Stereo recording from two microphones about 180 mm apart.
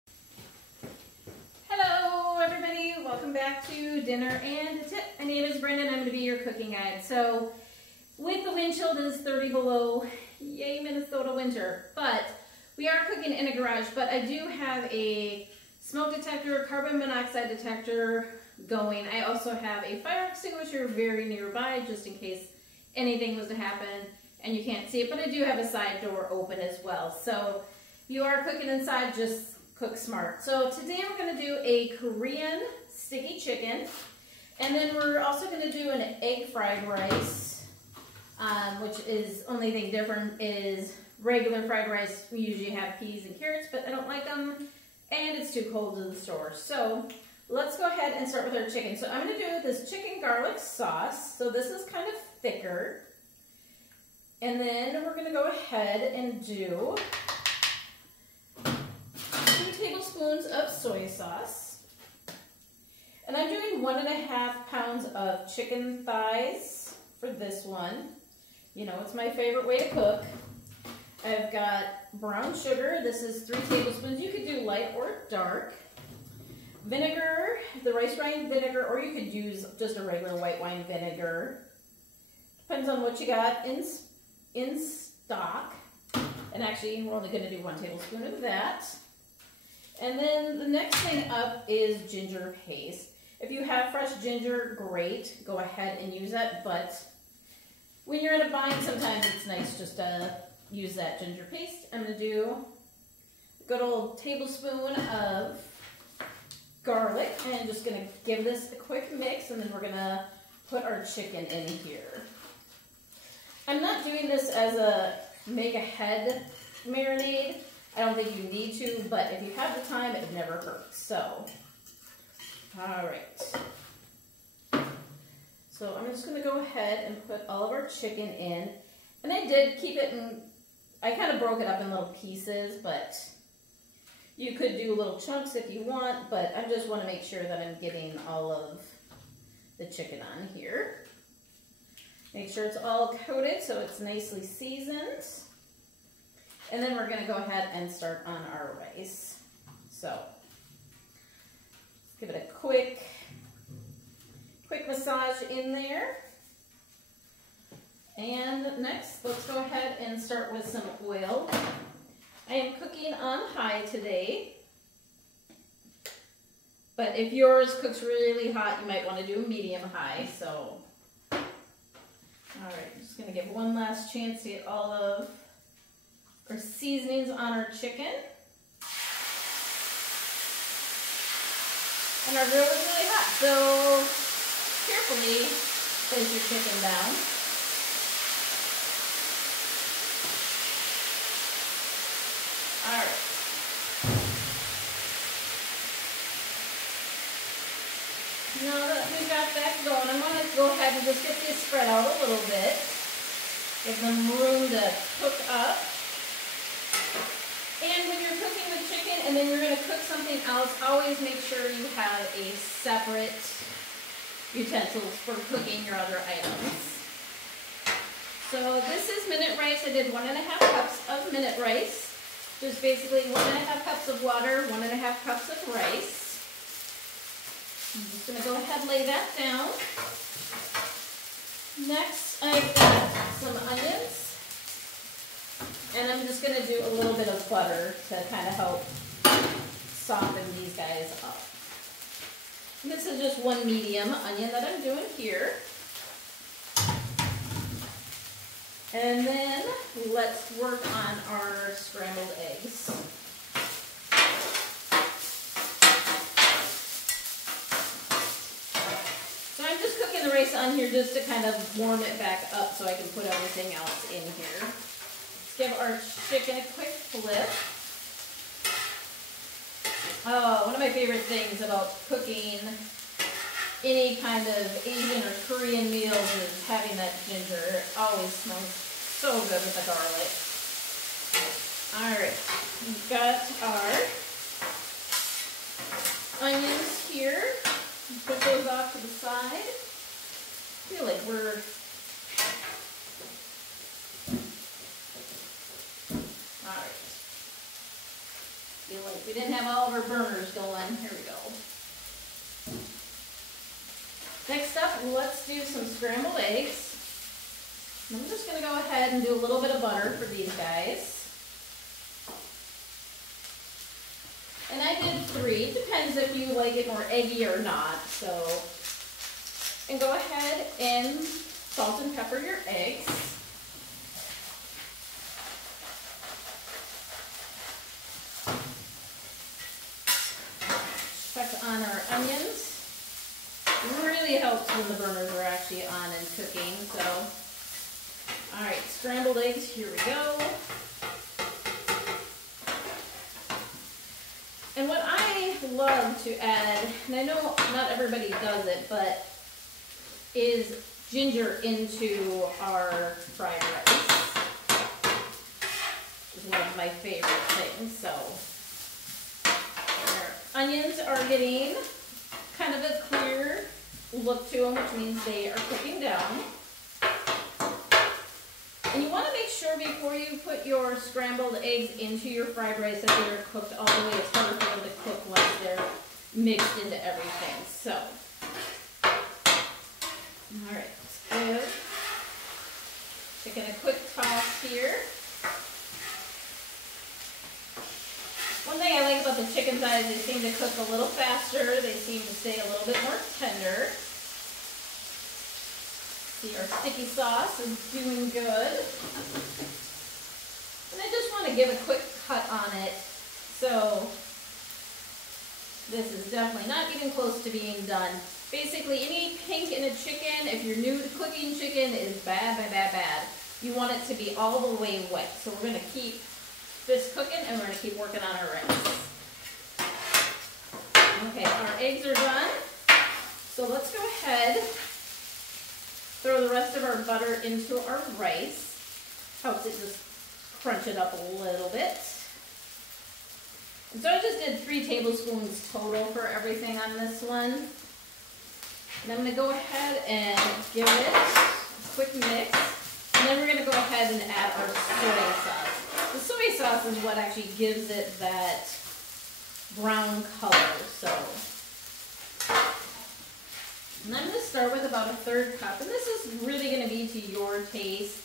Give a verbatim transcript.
Welcome back to Dinner and a Tip. My name is Brenda and I'm going to be your cooking guide. So with the wind chill, it is thirty below, yay Minnesota winter, but we are cooking in a garage, but I do have a smoke detector, carbon monoxide detector going. I also have a fire extinguisher very nearby just in case anything was to happen and you can't see it, but I do have a side door open as well. So if you are cooking inside, just cook smart. So today we're going to do a Korean sticky chicken, and then we're also going to do an egg fried rice, um, which is only thing different is regular fried rice. We usually have peas and carrots, but I don't like them, and it's too cold in the store. So let's go ahead and start with our chicken. So I'm going to do this chicken garlic sauce. So this is kind of thicker, and then we're going to go ahead and do two tablespoons of soy sauce. And I'm doing one and a half pounds of chicken thighs for this one. You know, it's my favorite way to cook. I've got brown sugar. This is three tablespoons. You could do light or dark. Vinegar, the rice wine vinegar, or you could use just a regular white wine vinegar. Depends on what you got in, in stock. And actually, we're only going to do one tablespoon of that. And then the next thing up is ginger paste. If you have fresh ginger, great. Go ahead and use that. But when you're in a bind, sometimes it's nice just to use that ginger paste. I'm going to do a good old tablespoon of garlic. And I'm just going to give this a quick mix. And then we're going to put our chicken in here. I'm not doing this as a make ahead marinade. I don't think you need to, but if you have the time, it never hurts. So, all right. So I'm just going to go ahead and put all of our chicken in. And I did keep it in, I kind of broke it up in little pieces, but you could do little chunks if you want, but I just want to make sure that I'm getting all of the chicken on here. Make sure it's all coated so it's nicely seasoned. And then we're going to go ahead and start on our rice. So, let's give it a quick, quick massage in there. And next, let's go ahead and start with some oil. I am cooking on high today. But if yours cooks really hot, you might want to do a medium high. So, all right, I'm just going to give one last chance to get all of our seasonings on our chicken. And our grill is really hot, so carefully place your chicken down. All right. Now that we've got that going, I'm going to go ahead and just get these spread out a little bit. Give them room to cook up. And when you're cooking the chicken and then you're going to cook something else, always make sure you have a separate utensils for cooking your other items. So this is minute rice. I did one and a half cups of minute rice. Just basically one and a half cups of water, one and a half cups of rice. I'm just going to go ahead and lay that down. Next, I've got some onions. And I'm just going to do a little bit of butter to kind of help soften these guys up. And this is just one medium onion that I'm doing here. And then let's work on our scrambled eggs. So I'm just cooking the rice on here just to kind of warm it back up so I can put everything else in here. Let's give our chicken a quick flip. Oh, one of my favorite things about cooking any kind of Asian or Korean meals is having that ginger. It always smells so good with the garlic. Alright, we've got our onions here. Put those off to the side. I feel like we're alright. Feel like we didn't have all of our burners going. Here we go. Next up, let's do some scrambled eggs. I'm just going to go ahead and do a little bit of butter for these guys. And I did three. Depends if you like it more eggy or not. So, and go ahead and salt and pepper your eggs. Check on our onions. It really helps when the burners are actually on and cooking. So, all right, scrambled eggs. Here we go. And what I love to add, and I know not everybody does it, but is ginger into our fried rice. It's one of my favorite things. So, our onions are getting kind of a clear look to them, which means they are cooking down. And you want to make sure before you put your scrambled eggs into your fried rice that they're cooked all the way. It's harder for them to cook once they're mixed into everything. So, all right, let's give chicken a quick toss here. One thing I like about the chicken thighs, they seem to cook a little faster. They seem to stay a little bit more tender. See, our sticky sauce is doing good. And I just want to give a quick cut on it. So this is definitely not even close to being done. Basically, any pink in a chicken, if you're new to cooking chicken, is bad, bad, bad, bad. You want it to be all the way wet. So we're going to keep this cooking and we're going to keep working on our rice. Okay, our eggs are done. So let's go ahead, throw the rest of our butter into our rice. Helps it just crunch it up a little bit. And so I just did three tablespoons total for everything on this one. And I'm going to go ahead and give it a quick mix. And then we're going to go ahead and add our soy sauce. The soy sauce is what actually gives it that brown color. So, and I'm going to start with about a third cup. And this is really going to be to your taste.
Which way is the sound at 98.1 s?
20° left (ahead or behind).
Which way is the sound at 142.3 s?
15° left (ahead or behind).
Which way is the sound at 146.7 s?
15° left (ahead or behind).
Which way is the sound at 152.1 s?
15° left (ahead or behind).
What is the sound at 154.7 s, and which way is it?
A woman's voice, 15° left (ahead or behind).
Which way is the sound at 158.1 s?
20° left (ahead or behind).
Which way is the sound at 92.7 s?
15° left (ahead or behind).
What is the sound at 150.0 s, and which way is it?
A woman's voice, 15° left (ahead or behind).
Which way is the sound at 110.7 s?
15° left (ahead or behind).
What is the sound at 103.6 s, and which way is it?
A woman's voice, 15° left (ahead or behind).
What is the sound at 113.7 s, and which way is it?
A woman's voice, 15° left (ahead or behind).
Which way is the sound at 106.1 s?
20° left (ahead or behind).